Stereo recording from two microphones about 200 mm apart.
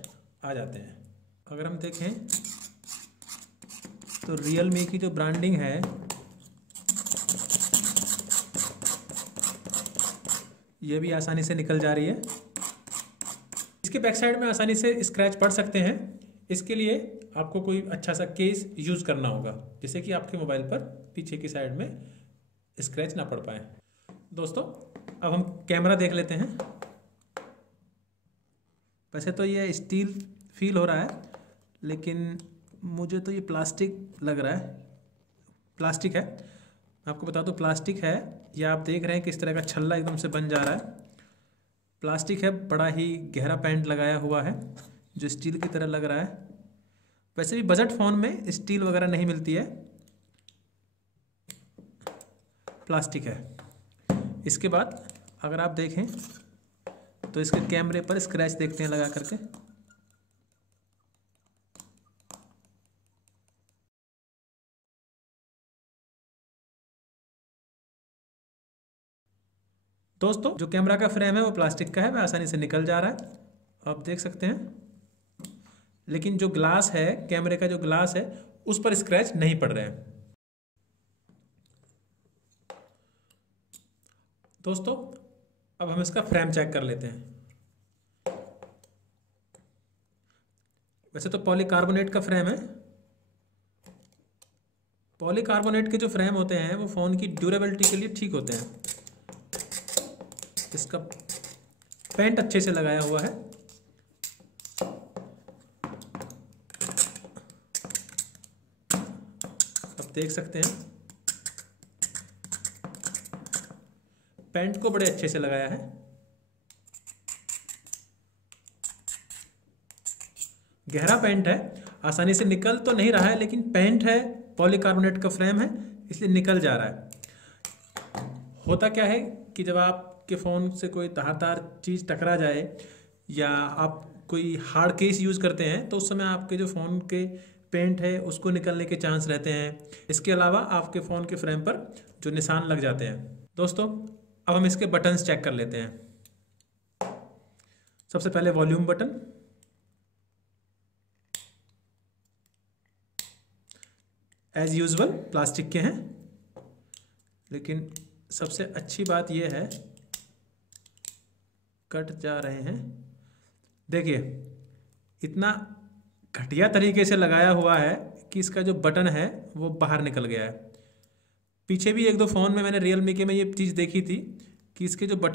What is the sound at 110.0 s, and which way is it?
Speech, 45° right (ahead or behind).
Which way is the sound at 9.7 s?
25° right (ahead or behind).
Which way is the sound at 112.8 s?
10° right (ahead or behind).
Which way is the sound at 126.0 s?
55° right (ahead or behind).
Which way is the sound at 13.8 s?
45° right (ahead or behind).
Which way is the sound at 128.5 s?
50° right (ahead or behind).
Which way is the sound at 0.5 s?
40° right (ahead or behind).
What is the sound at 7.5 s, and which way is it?
Scratch, 25° right (ahead or behind).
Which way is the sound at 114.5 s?
45° right (ahead or behind).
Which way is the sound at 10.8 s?
60° right (ahead or behind).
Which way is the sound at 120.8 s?
65° right (ahead or behind).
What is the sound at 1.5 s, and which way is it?
Speech, 60° right (ahead or behind).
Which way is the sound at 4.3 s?
55° right (ahead or behind).